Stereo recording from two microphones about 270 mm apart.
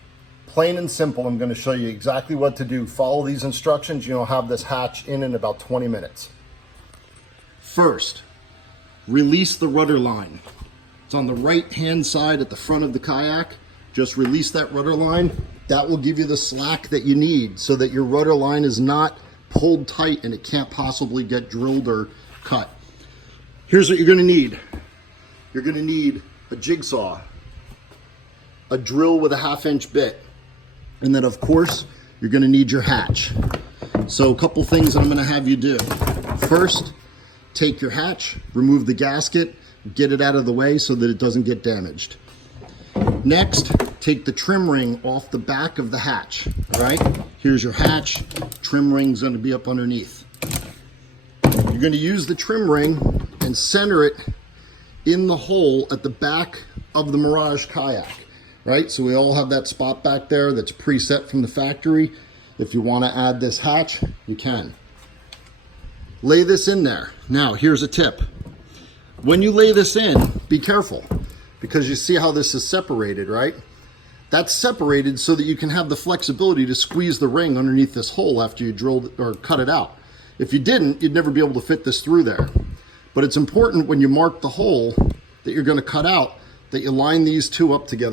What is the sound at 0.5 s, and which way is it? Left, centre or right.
A man's voice, centre.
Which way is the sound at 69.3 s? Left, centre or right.
Right.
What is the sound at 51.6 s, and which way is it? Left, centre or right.
Speech, right.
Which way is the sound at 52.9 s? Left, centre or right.
Centre.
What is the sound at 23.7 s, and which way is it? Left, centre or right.
Speech, right.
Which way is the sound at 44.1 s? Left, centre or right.
Centre.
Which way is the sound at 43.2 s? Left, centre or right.
Centre.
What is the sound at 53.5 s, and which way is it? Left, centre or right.
Speech, centre.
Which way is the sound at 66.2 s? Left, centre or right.
Centre.